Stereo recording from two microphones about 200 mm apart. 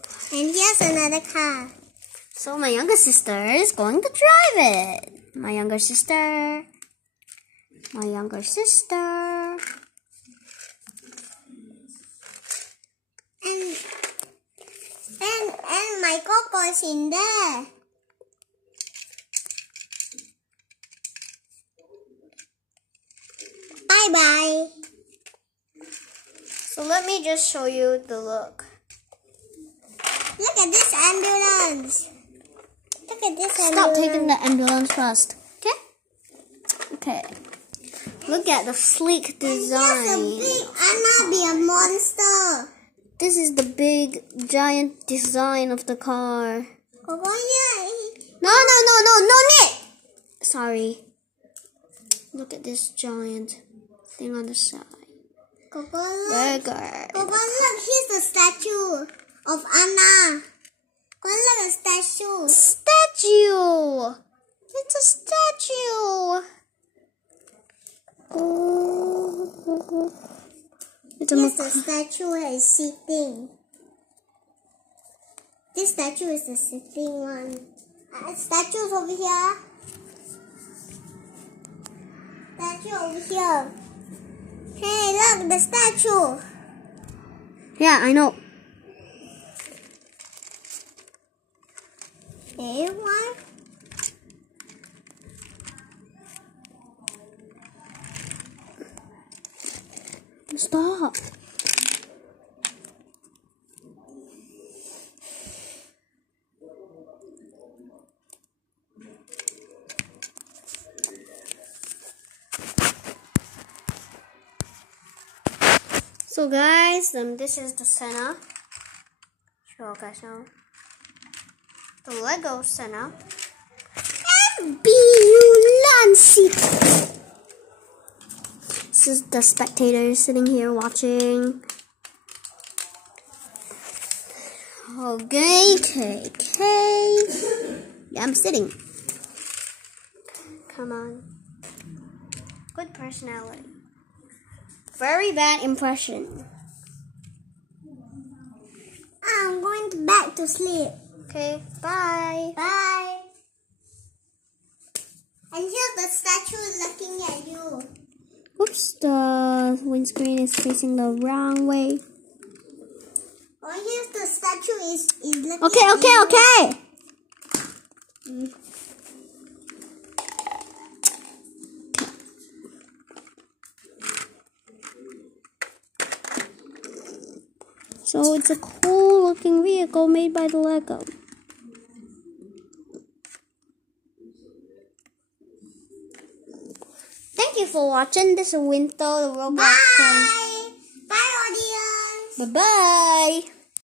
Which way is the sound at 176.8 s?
Centre (ahead or behind).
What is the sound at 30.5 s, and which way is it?
Speech, 50° right (ahead or behind).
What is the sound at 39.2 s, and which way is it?
A child's voice, 10° left (ahead or behind).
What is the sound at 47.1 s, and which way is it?
A child's voice, 15° right (ahead or behind).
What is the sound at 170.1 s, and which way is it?
Water, 45° right (ahead or behind).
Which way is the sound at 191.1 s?
15° right (ahead or behind).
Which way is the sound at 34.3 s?
30° right (ahead or behind).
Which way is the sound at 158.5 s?
15° right (ahead or behind).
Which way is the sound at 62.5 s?
Centre (ahead or behind).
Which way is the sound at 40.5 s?
20° right (ahead or behind).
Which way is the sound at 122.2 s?
5° left (ahead or behind).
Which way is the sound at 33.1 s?
25° right (ahead or behind).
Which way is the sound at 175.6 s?
60° right (ahead or behind).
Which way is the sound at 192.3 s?
25° right (ahead or behind).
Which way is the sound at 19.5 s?
20° right (ahead or behind).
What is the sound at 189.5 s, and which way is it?
Babbling, 10° left (ahead or behind).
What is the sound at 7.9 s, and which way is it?
Speech, 15° left (ahead or behind).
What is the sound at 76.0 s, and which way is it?
A child's voice, 5° right (ahead or behind).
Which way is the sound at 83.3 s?
5° right (ahead or behind).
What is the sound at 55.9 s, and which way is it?
A child's voice, 20° right (ahead or behind).